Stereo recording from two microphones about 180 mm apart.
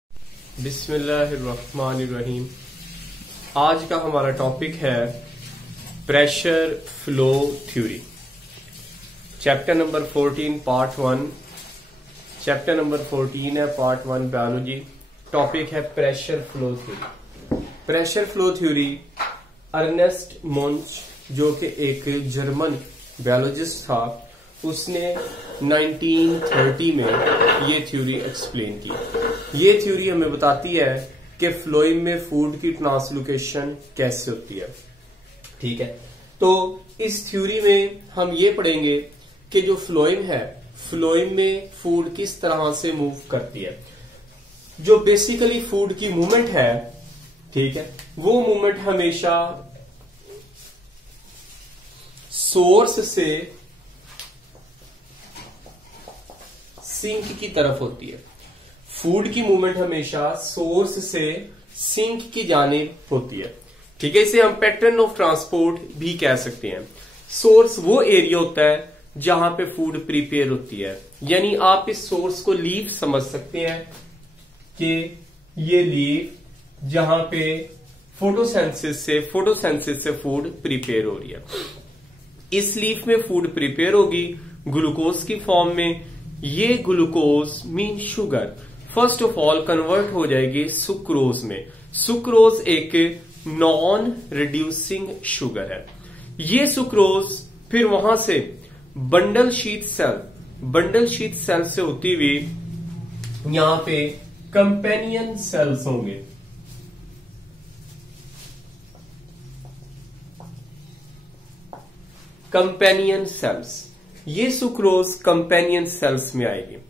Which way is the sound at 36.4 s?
15° right (ahead or behind).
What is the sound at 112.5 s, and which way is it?
Speech, centre (ahead or behind).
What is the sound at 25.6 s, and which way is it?
Speech, 25° right (ahead or behind).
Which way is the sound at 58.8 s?
30° right (ahead or behind).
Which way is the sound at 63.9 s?
Centre (ahead or behind).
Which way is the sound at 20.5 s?
15° right (ahead or behind).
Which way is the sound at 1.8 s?
5° right (ahead or behind).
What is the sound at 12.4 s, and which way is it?
Speech, 10° right (ahead or behind).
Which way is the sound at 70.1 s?
10° left (ahead or behind).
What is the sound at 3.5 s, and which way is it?
Speech, centre (ahead or behind).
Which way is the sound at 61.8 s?
25° right (ahead or behind).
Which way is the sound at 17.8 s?
15° right (ahead or behind).